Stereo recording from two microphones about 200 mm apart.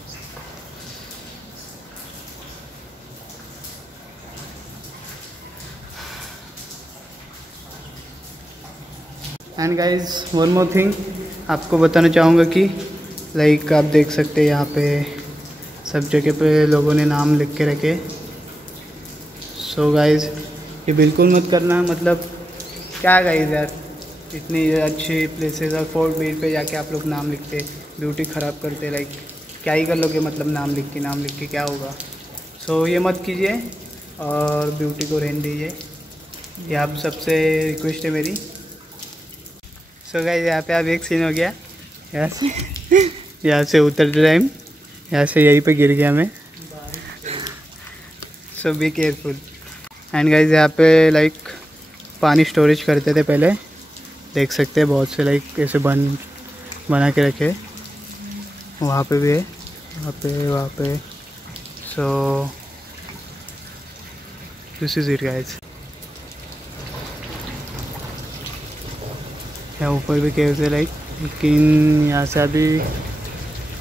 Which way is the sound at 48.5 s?
5° left (ahead or behind).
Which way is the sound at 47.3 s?
35° right (ahead or behind).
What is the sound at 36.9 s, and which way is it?
Speech, centre (ahead or behind).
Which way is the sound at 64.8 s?
Centre (ahead or behind).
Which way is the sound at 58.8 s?
15° left (ahead or behind).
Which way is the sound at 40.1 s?
Centre (ahead or behind).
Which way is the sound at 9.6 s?
15° right (ahead or behind).